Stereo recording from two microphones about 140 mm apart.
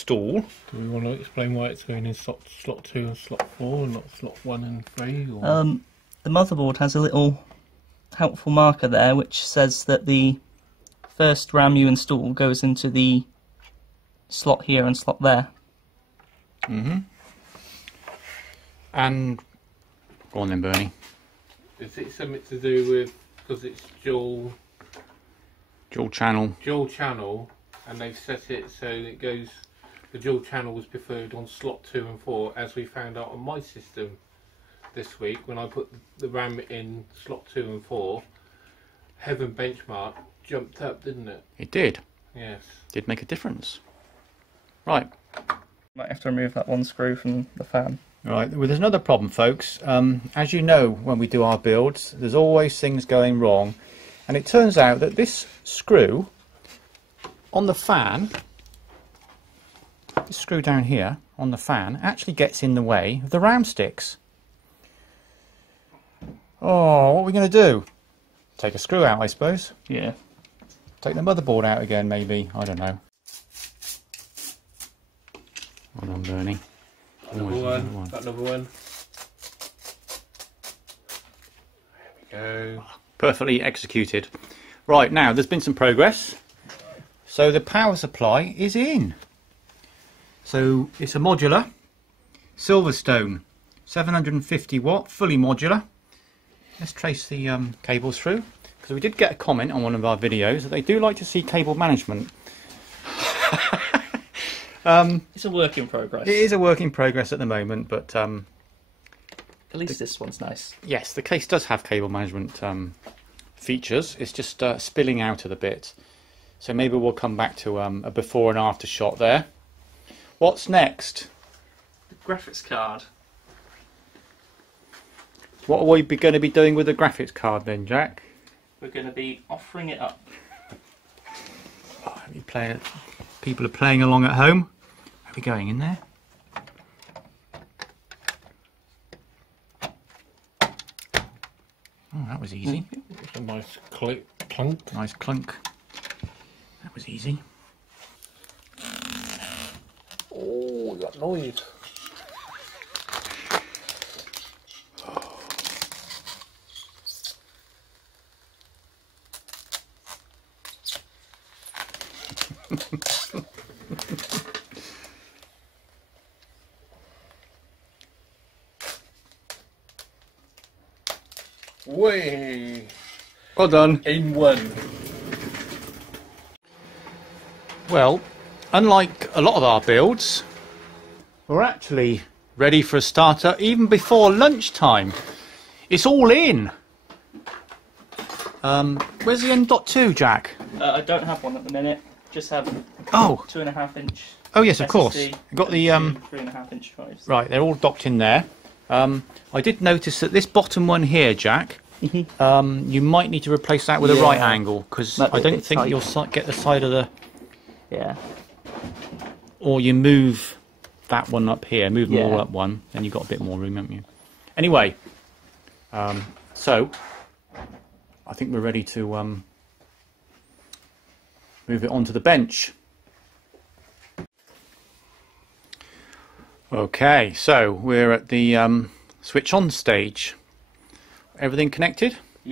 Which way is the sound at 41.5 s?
Centre (ahead or behind).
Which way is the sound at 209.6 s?
Centre (ahead or behind).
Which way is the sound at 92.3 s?
10° right (ahead or behind).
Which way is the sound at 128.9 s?
10° left (ahead or behind).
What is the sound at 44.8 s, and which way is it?
Speech, centre (ahead or behind).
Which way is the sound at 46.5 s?
15° left (ahead or behind).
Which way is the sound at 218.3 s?
15° right (ahead or behind).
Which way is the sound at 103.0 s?
Centre (ahead or behind).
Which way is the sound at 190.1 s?
15° right (ahead or behind).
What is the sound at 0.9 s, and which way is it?
Speech, 85° left.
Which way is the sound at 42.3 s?
15° left (ahead or behind).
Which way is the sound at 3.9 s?
85° left.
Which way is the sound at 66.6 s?
25° right (ahead or behind).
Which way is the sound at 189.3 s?
35° right (ahead or behind).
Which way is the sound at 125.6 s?
10° right (ahead or behind).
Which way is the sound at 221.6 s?
15° right (ahead or behind).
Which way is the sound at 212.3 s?
10° right (ahead or behind).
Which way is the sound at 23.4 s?
5° left (ahead or behind).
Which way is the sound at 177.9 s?
5° left (ahead or behind).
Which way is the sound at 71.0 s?
30° right (ahead or behind).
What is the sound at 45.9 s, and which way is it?
Speech, 15° left (ahead or behind).